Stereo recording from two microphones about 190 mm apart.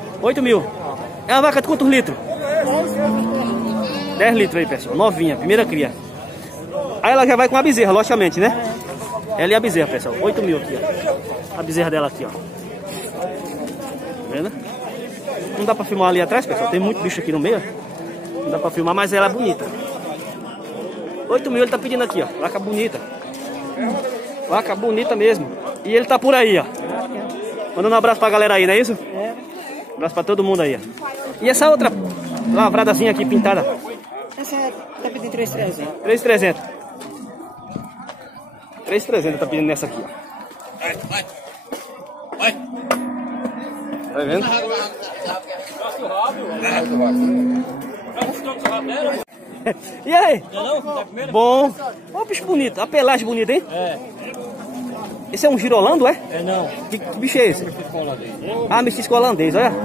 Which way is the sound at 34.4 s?
50° right (ahead or behind).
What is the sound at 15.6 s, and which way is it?
Speech, centre (ahead or behind).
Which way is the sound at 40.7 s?
55° left (ahead or behind).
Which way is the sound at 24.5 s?
Centre (ahead or behind).